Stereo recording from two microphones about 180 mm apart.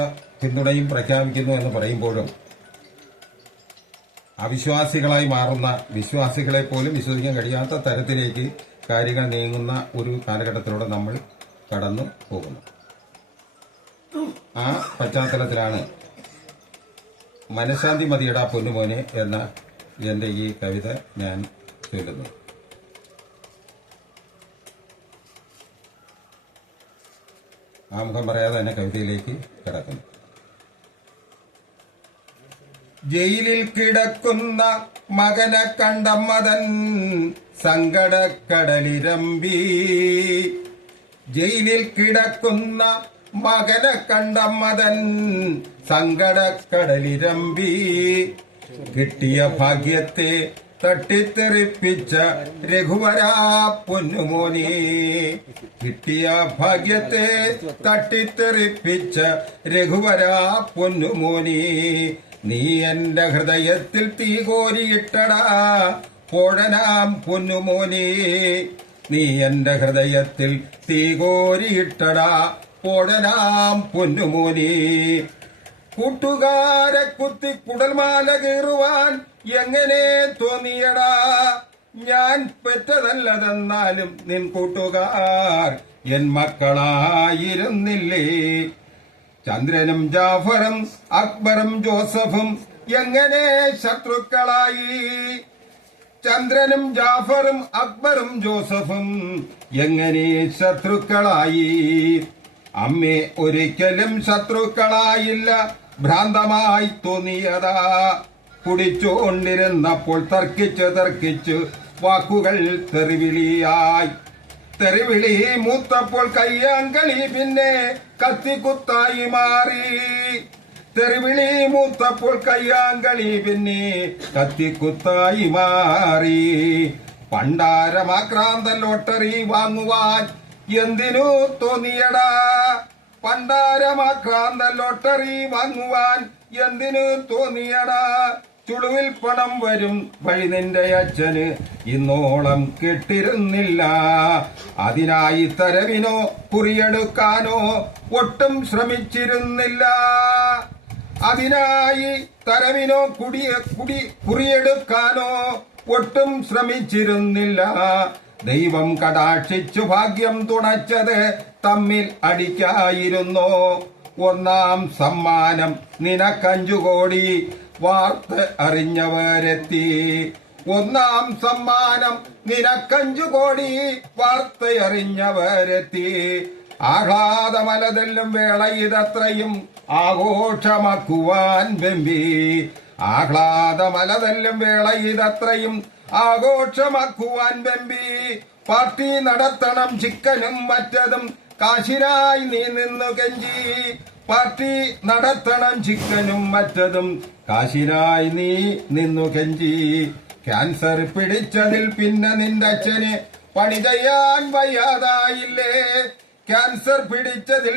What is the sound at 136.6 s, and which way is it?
Speech, 25° left (ahead or behind).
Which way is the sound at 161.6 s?
30° left (ahead or behind).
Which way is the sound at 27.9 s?
30° left (ahead or behind).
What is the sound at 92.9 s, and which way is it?
Speech, 25° left (ahead or behind).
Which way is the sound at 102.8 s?
25° left (ahead or behind).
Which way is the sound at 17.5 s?
25° left (ahead or behind).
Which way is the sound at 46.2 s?
30° left (ahead or behind).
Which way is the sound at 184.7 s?
30° left (ahead or behind).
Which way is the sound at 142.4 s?
30° left (ahead or behind).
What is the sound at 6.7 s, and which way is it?
A man's voice, 30° left (ahead or behind).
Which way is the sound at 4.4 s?
30° left (ahead or behind).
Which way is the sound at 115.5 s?
25° left (ahead or behind).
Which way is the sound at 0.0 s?
25° left (ahead or behind).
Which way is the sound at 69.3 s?
25° left (ahead or behind).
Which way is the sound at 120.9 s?
30° left (ahead or behind).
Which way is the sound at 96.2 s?
25° left (ahead or behind).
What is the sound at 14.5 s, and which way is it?
A man's voice, 25° left (ahead or behind).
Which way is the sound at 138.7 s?
30° left (ahead or behind).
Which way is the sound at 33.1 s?
30° left (ahead or behind).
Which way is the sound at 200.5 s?
25° left (ahead or behind).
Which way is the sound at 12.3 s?
20° left (ahead or behind).